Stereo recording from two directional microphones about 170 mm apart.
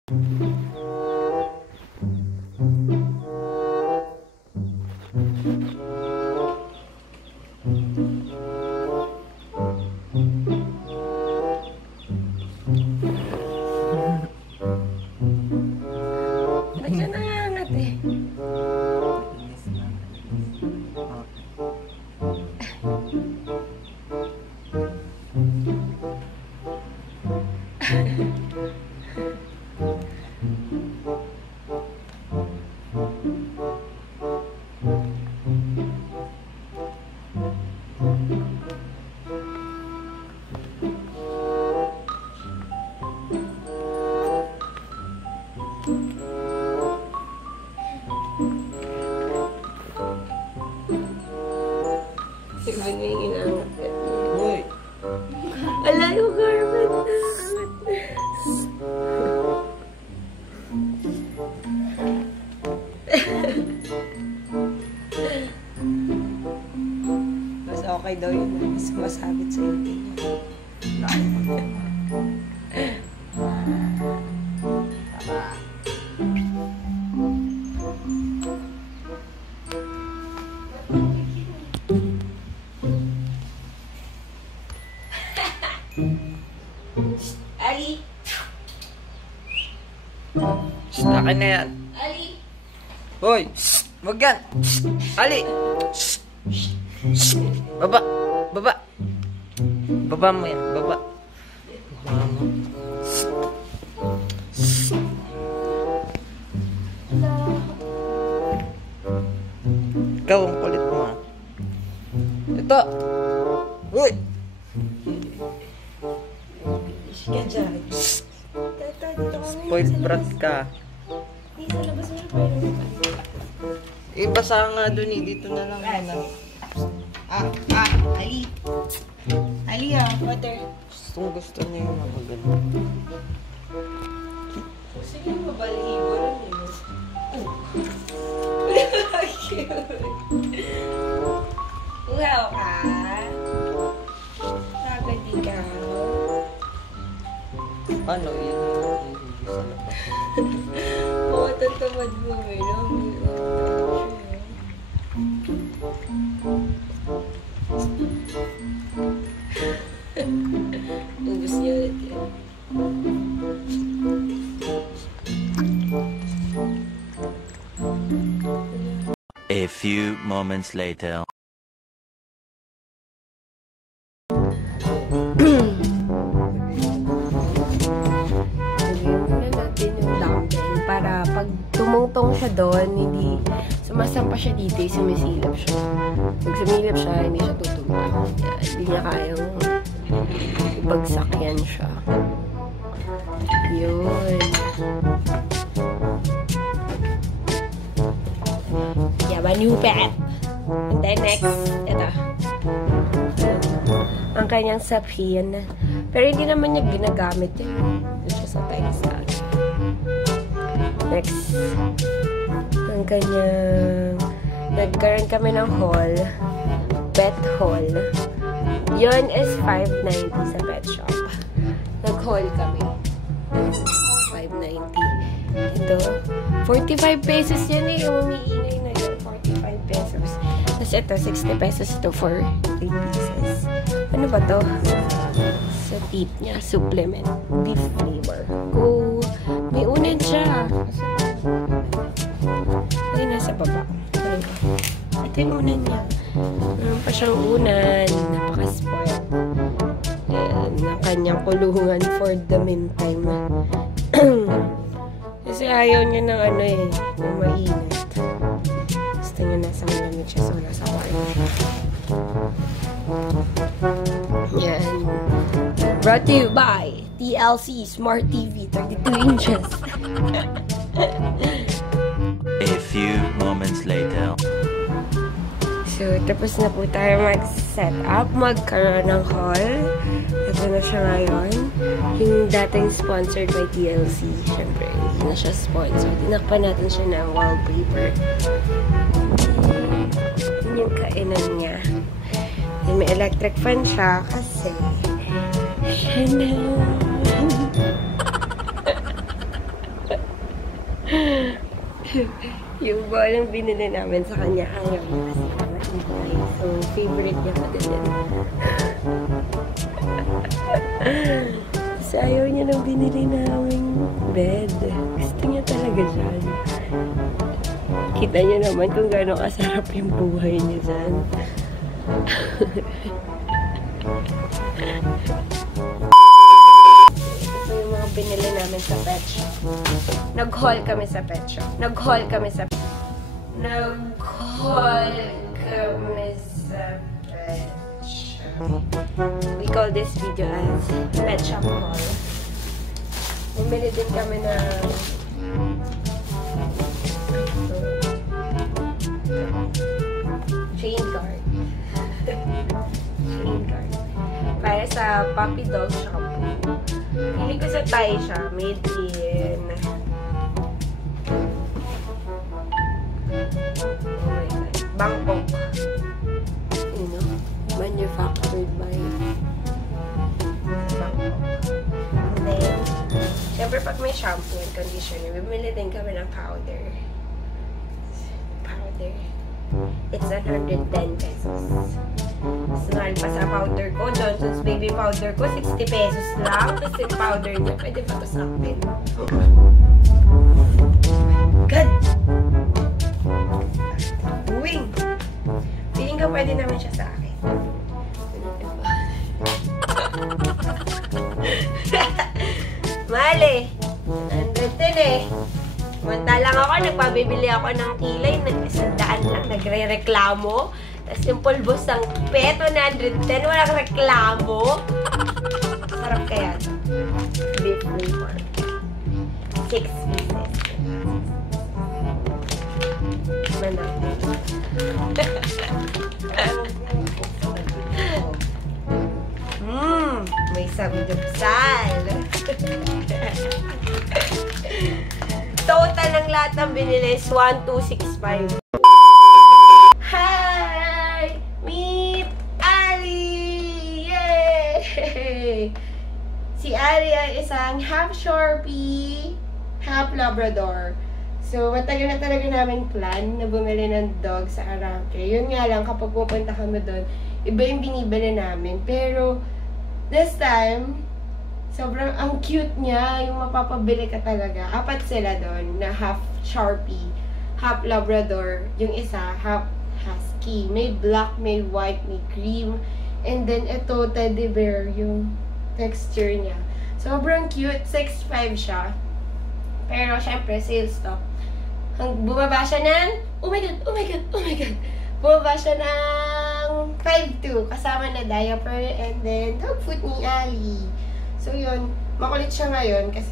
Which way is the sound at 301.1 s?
Centre (ahead or behind).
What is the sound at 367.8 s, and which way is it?
Music, 10° left (ahead or behind).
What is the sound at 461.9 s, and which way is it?
A woman's voice, 5° right (ahead or behind).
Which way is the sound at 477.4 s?
Centre (ahead or behind).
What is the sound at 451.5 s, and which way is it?
A woman's voice, centre (ahead or behind).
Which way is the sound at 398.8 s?
Centre (ahead or behind).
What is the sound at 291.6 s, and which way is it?
Music, 15° left (ahead or behind).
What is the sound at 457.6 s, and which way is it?
A woman's voice, centre (ahead or behind).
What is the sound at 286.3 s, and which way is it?
Speech, 25° left (ahead or behind).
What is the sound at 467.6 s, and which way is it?
A woman's voice, centre (ahead or behind).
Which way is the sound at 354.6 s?
Centre (ahead or behind).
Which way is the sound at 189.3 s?
Centre (ahead or behind).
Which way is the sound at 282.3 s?
Centre (ahead or behind).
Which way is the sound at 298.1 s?
Centre (ahead or behind).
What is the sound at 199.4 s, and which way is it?
A woman's voice, 35° left (ahead or behind).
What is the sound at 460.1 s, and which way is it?
A woman's voice, 5° right (ahead or behind).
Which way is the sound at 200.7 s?
Centre (ahead or behind).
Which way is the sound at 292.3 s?
Centre (ahead or behind).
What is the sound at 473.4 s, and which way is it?
Female singing, centre (ahead or behind).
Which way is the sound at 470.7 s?
Centre (ahead or behind).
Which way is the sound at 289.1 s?
Centre (ahead or behind).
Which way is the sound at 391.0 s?
Centre (ahead or behind).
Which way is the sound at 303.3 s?
Centre (ahead or behind).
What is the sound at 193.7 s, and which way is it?
Music, centre (ahead or behind).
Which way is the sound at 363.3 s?
Centre (ahead or behind).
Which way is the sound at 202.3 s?
Centre (ahead or behind).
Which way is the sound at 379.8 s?
Centre (ahead or behind).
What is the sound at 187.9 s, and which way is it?
Music, centre (ahead or behind).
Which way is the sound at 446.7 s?
Centre (ahead or behind).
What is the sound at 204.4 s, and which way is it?
A woman's voice, 15° left (ahead or behind).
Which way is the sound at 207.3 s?
Centre (ahead or behind).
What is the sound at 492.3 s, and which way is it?
A woman's voice, 10° left (ahead or behind).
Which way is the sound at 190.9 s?
10° right (ahead or behind).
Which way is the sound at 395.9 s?
Centre (ahead or behind).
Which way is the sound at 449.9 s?
Centre (ahead or behind).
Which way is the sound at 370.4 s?
Centre (ahead or behind).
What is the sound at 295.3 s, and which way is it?
Music, 5° left (ahead or behind).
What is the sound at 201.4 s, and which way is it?
Speech, centre (ahead or behind).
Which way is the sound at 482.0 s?
Centre (ahead or behind).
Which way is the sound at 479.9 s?
5° right (ahead or behind).